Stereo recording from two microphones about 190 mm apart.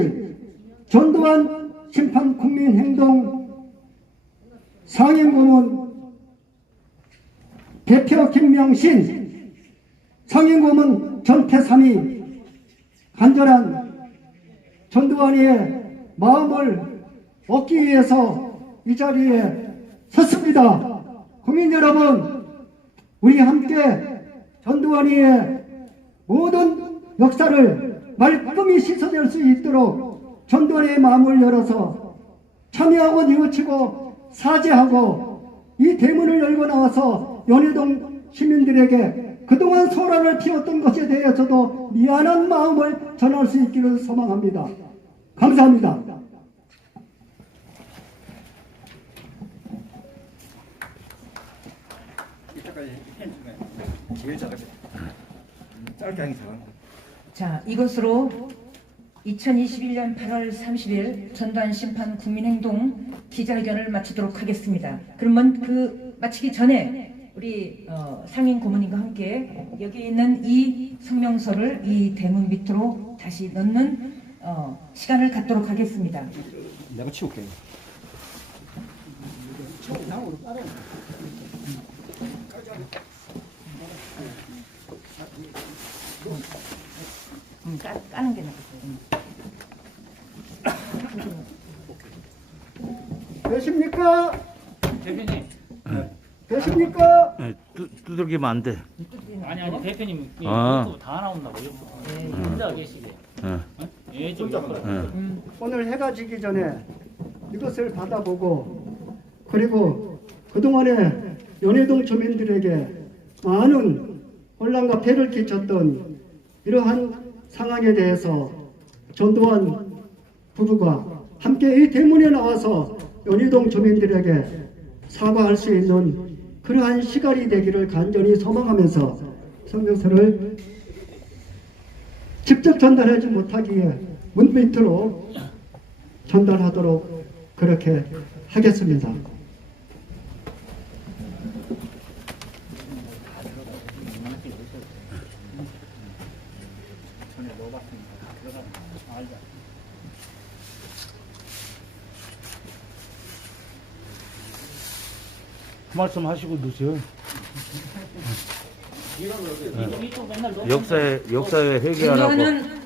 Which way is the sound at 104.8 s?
5° left (ahead or behind).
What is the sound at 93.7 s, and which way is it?
Speech, centre (ahead or behind).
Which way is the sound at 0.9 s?
35° right (ahead or behind).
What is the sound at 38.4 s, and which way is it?
Speech, 30° right (ahead or behind).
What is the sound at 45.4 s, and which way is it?
Speech, 35° right (ahead or behind).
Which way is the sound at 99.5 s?
45° right (ahead or behind).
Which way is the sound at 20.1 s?
30° right (ahead or behind).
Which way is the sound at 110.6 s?
45° right (ahead or behind).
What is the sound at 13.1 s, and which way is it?
Speech, 35° right (ahead or behind).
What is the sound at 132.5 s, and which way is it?
A man's voice, 50° right (ahead or behind).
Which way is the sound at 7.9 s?
30° right (ahead or behind).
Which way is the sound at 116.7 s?
45° right (ahead or behind).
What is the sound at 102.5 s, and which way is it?
Speech, 20° right (ahead or behind).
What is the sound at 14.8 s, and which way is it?
A man's voice, 30° right (ahead or behind).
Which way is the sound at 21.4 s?
35° right (ahead or behind).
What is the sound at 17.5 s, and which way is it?
Speech, 30° right (ahead or behind).